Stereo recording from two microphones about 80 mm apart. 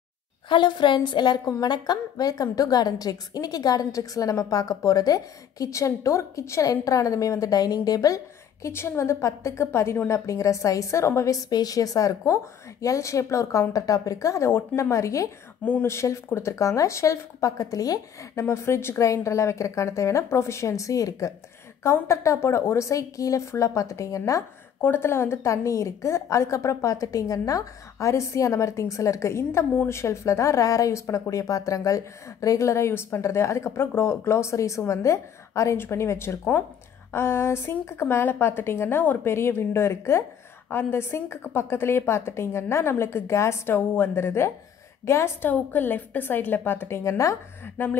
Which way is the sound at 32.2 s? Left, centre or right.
Left.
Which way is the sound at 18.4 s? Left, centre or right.
Left.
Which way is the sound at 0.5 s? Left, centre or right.
Left.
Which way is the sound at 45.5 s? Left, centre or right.
Left.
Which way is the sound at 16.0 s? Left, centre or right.
Left.